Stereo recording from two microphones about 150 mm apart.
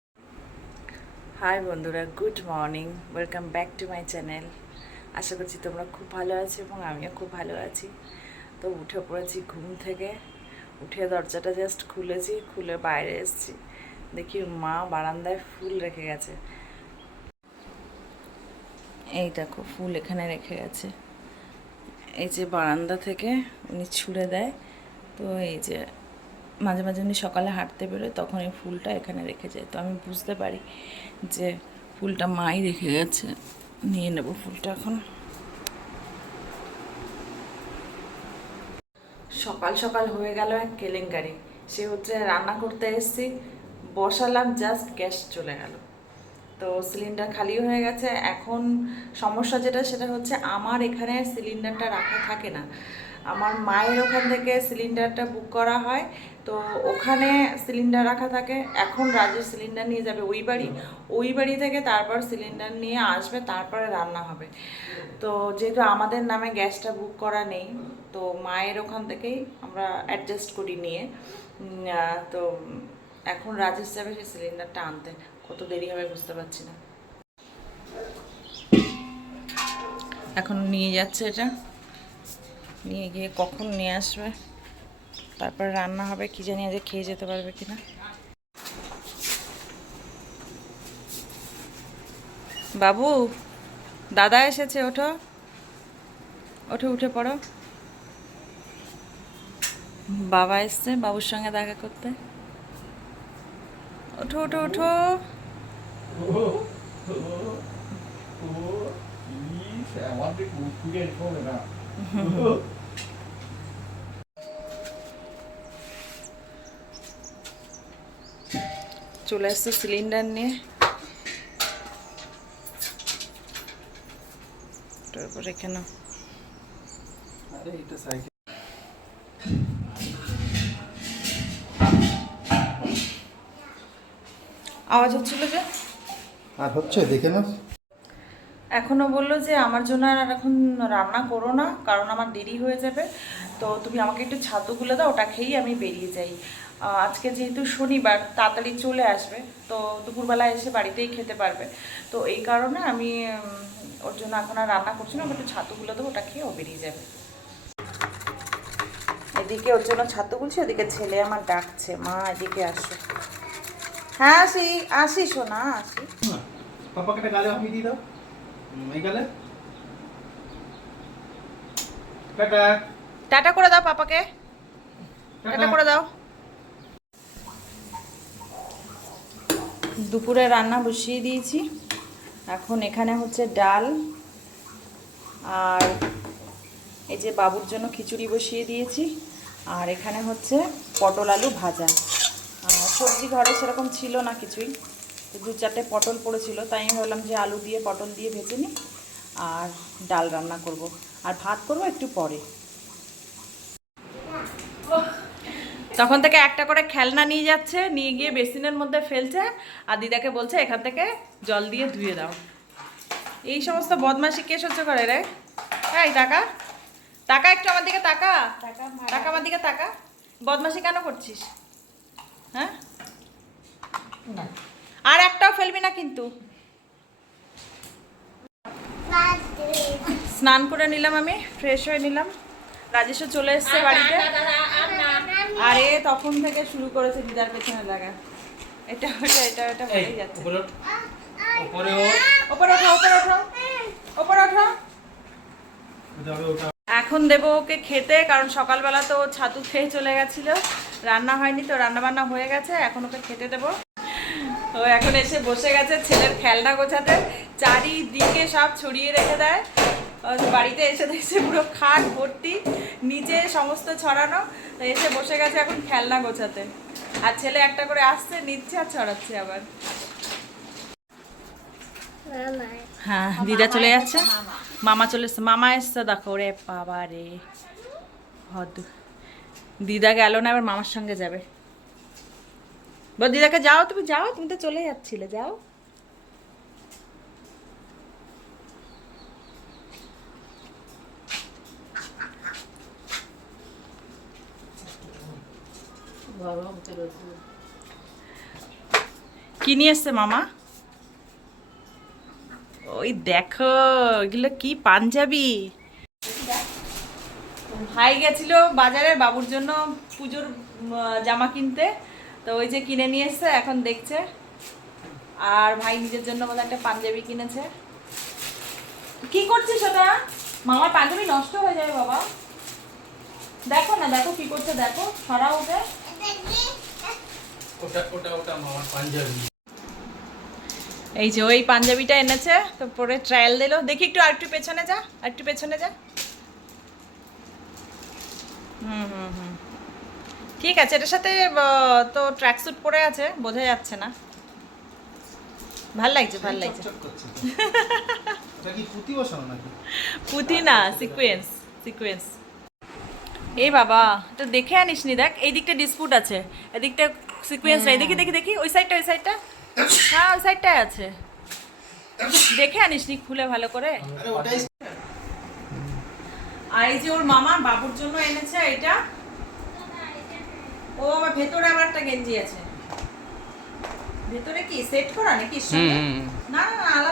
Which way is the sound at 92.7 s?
Centre (ahead or behind).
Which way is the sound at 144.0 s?
10° left (ahead or behind).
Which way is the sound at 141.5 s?
10° left (ahead or behind).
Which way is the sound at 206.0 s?
Centre (ahead or behind).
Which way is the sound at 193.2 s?
5° right (ahead or behind).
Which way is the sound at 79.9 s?
5° right (ahead or behind).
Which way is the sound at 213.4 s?
Centre (ahead or behind).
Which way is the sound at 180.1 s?
Centre (ahead or behind).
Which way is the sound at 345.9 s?
Centre (ahead or behind).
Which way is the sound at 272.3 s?
25° left (ahead or behind).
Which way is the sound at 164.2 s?
10° right (ahead or behind).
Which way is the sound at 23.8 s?
Centre (ahead or behind).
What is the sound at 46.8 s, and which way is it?
A woman's voice, 10° left (ahead or behind).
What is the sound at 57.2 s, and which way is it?
A woman's voice, 5° left (ahead or behind).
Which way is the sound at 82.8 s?
Centre (ahead or behind).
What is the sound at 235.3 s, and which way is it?
Children playing, 70° left (ahead or behind).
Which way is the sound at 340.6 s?
Centre (ahead or behind).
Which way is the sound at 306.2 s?
Centre (ahead or behind).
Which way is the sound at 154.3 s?
10° left (ahead or behind).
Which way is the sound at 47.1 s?
10° left (ahead or behind).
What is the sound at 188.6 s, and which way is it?
A woman's voice, 5° right (ahead or behind).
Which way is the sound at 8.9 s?
10° left (ahead or behind).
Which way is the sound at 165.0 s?
10° right (ahead or behind).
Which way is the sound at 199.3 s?
Centre (ahead or behind).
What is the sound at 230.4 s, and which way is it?
A woman's voice, centre (ahead or behind).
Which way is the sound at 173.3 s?
5° right (ahead or behind).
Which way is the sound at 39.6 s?
10° left (ahead or behind).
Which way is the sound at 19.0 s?
Centre (ahead or behind).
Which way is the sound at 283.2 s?
5° left (ahead or behind).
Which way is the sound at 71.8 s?
5° left (ahead or behind).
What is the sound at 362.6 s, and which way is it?
A woman's voice, 5° right (ahead or behind).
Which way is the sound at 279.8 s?
Centre (ahead or behind).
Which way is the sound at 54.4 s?
5° left (ahead or behind).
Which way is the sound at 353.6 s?
5° right (ahead or behind).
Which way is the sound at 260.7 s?
10° right (ahead or behind).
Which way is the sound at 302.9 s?
Centre (ahead or behind).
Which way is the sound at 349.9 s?
5° left (ahead or behind).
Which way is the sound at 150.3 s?
10° left (ahead or behind).